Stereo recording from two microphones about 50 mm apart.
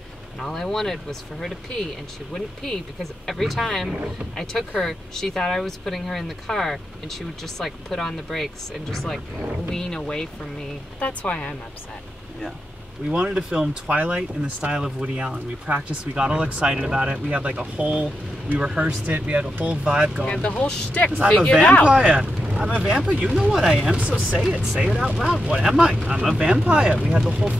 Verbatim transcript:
And all I wanted was for her to pee, and she wouldn't pee because every time I took her, she thought I was putting her in the car, and she would just like put on the brakes and just like lean away from me. That's why I'm upset. Yeah. We wanted to film Twilight in the style of Woody Allen. We practiced, we got all excited about it. We had like a whole, we rehearsed it, we had a whole vibe going. We had the whole shtick figured I'm a vampire. Out. I'm a vampire. You know what I am, so say it. Say it out loud. What am I? I'm a vampire. We had the whole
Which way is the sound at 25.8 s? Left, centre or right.
Centre.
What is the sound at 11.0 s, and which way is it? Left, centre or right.
Speech, left.